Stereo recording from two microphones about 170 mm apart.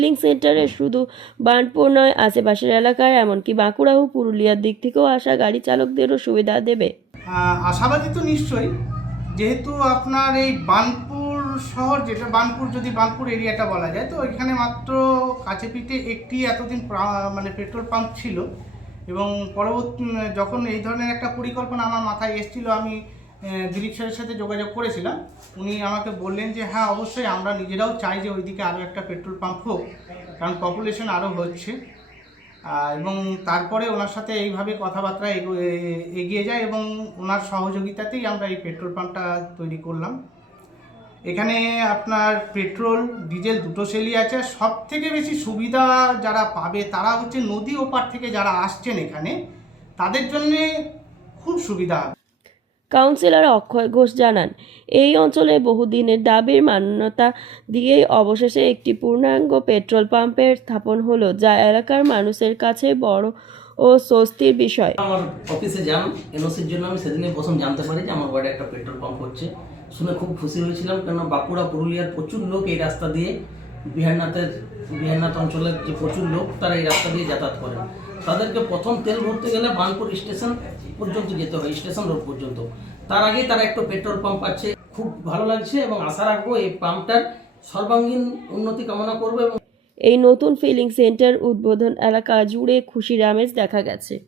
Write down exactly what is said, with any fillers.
Healing সেন্টারে শুধু বার্নপুর নয়, আশেপাশের এলাকায় এমনকি বাঁকুড়া ও পুরুলিয়ার দিক থেকেও আসা গাড়ি চালকদেরও সুবিধা দেবে। আশাবাদী তো নিশ্চয়ই, যেহেতু আপনার এই বার্নপুর শহর, যেটা বার্নপুর যদি বার্নপুর এরিয়াটা বলা যায়, তো এখানে মাত্র কাছে পিঠে একটি এতদিন মানে পেট্রোল পাম্প ছিল এবং পরবর্তী যখন এই ধরনের একটা পরিকল্পনা আমার মাথায় এসেছিল, আমি দিলীপ স্যারের সাথে যোগাযোগ করেছিলাম। উনি আমাকে বললেন যে হ্যাঁ অবশ্যই আমরা নিজেরাও চাই যে ওইদিকে আরও একটা পেট্রোল পাম্প হোক, কারণ পপুলেশন আরও হচ্ছে। এবং তারপরে ওনার সাথে এইভাবে কথাবার্তা এগিয়ে যায় এবং ওনার সহযোগিতাতেই আমরা এই পেট্রোল পাম্পটা তৈরি করলাম। এখানে আপনার পেট্রোল ডিজেল দুটো সেলই আছে। সব থেকে বেশি সুবিধা যারা পাবে তারা হচ্ছে নদী ওপার থেকে যারা আসছেন এখানে, তাদের জন্য খুব সুবিধা হবে। কাউন্সিলর অক্ষয় ঘোষ জানান, এই অঞ্চলে বহুদিনের দাবির মান্যতা দিয়েই অবশেষে একটি পূর্ণাঙ্গ পেট্রোল পাম্পের স্থাপন হলো, যা এলাকার মানুষের কাছে বড় ও স্বস্তির বিষয়। আমার অফিসে যান এনওসির জন্য, আমি সেদিনে প্রথম জানতে পারি যে আমার ওয়ার্ডে একটা পেট্রোল পাম্প হচ্ছে। শুনে খুব খুশি হয়েছিলাম, কেননা বাঁকুড়া পুরুলিয়ার প্রচুর লোক এই রাস্তা দিয়ে, বিহারনাথের বিহারনাথ অঞ্চলের যে প্রচুর লোক তারা এই রাস্তা দিয়ে যাতায়াত করে। তাদেরকে প্রথম তেল ভরতে গেলে বার্নপুর স্টেশন পর্যন্ত যেতে হয়, স্টেশন রোড পর্যন্ত। তার আগেই তারা একটা পেট্রোল পাম্প আছে, খুব ভালো লাগছে এবং আশা রাখবো এই পাম্পটার সর্বাঙ্গীন উন্নতি কামনা করবো। এবং এই নতুন ফিলিং সেন্টার উদ্বোধন এলাকা জুড়ে খুশির আমেজ দেখা গেছে।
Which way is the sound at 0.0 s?
30° right (ahead or behind).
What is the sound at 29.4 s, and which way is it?
Speech, 5° right (ahead or behind).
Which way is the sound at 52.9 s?
30° right (ahead or behind).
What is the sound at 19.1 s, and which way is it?
A man's voice, 5° right (ahead or behind).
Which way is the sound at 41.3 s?
5° right (ahead or behind).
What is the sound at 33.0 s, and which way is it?
Speech, 5° right (ahead or behind).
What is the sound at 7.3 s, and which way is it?
A man's voice, 5° right (ahead or behind).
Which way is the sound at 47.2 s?
Centre (ahead or behind).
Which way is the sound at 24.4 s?
Centre (ahead or behind).